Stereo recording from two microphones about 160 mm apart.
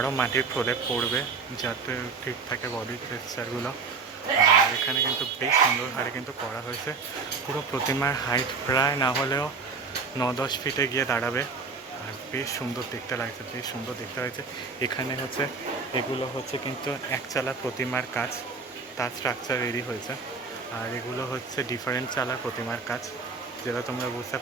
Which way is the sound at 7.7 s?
20° left (ahead or behind).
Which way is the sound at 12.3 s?
20° left (ahead or behind).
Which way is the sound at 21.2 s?
20° left (ahead or behind).